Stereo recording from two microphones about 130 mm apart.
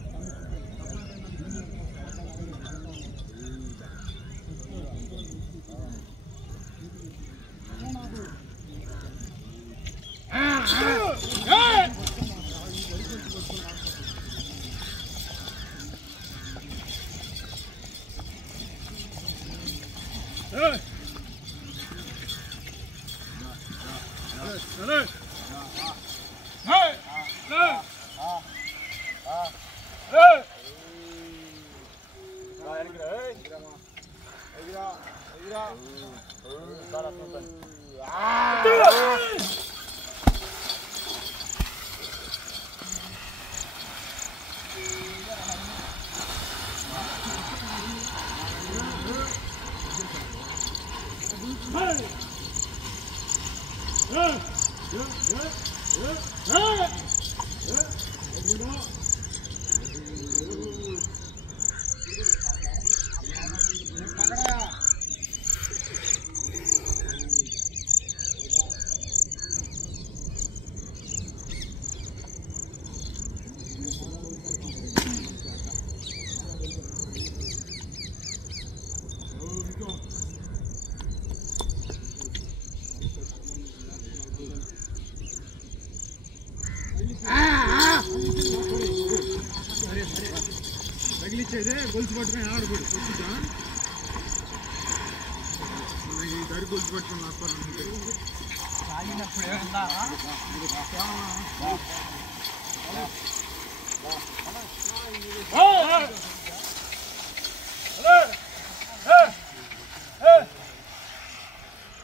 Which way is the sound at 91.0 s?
15° right (ahead or behind).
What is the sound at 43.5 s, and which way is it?
Vehicle, centre (ahead or behind).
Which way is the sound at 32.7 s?
15° left (ahead or behind).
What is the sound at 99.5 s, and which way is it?
Speech, 20° right (ahead or behind).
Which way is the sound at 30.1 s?
Centre (ahead or behind).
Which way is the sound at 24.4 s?
15° right (ahead or behind).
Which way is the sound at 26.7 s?
15° right (ahead or behind).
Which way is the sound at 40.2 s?
5° right (ahead or behind).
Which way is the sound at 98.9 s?
Centre (ahead or behind).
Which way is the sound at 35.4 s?
15° right (ahead or behind).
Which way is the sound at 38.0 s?
10° right (ahead or behind).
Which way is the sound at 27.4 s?
Centre (ahead or behind).